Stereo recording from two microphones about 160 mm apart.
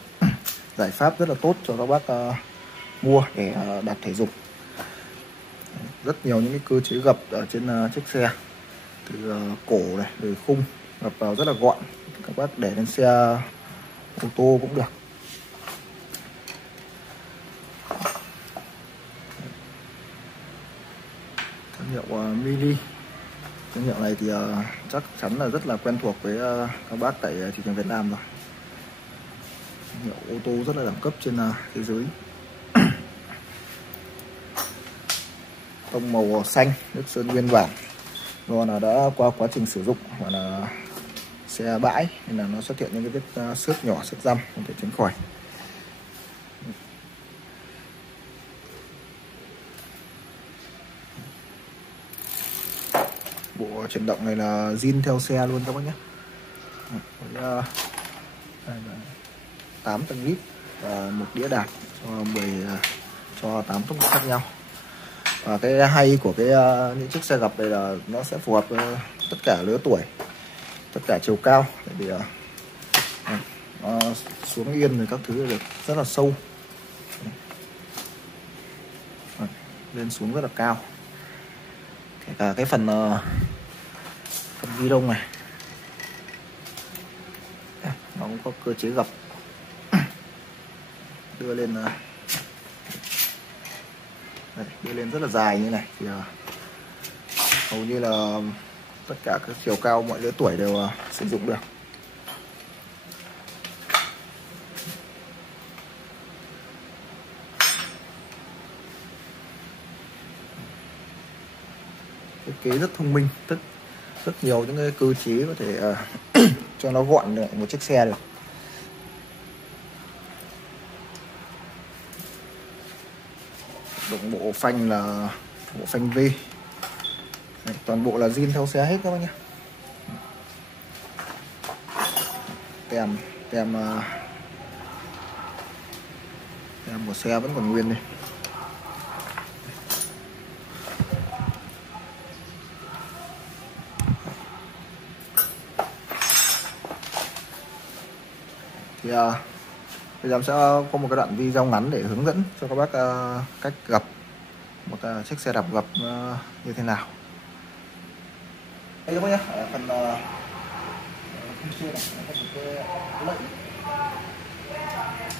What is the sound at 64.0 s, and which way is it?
Speech, 10° right (ahead or behind).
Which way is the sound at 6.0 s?
10° right (ahead or behind).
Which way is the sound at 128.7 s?
25° right (ahead or behind).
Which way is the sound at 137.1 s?
Centre (ahead or behind).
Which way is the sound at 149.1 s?
10° left (ahead or behind).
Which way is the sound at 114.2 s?
15° right (ahead or behind).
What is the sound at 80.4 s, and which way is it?
Speech, 15° right (ahead or behind).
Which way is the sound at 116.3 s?
5° right (ahead or behind).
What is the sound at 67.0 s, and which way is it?
Speech, 5° left (ahead or behind).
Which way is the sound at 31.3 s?
20° left (ahead or behind).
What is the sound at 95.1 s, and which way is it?
Speech, 5° right (ahead or behind).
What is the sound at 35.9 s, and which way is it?
Speech, 20° left (ahead or behind).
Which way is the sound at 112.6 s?
15° left (ahead or behind).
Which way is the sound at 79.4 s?
5° left (ahead or behind).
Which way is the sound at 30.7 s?
40° left (ahead or behind).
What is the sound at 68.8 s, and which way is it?
Speech, centre (ahead or behind).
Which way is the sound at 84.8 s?
10° left (ahead or behind).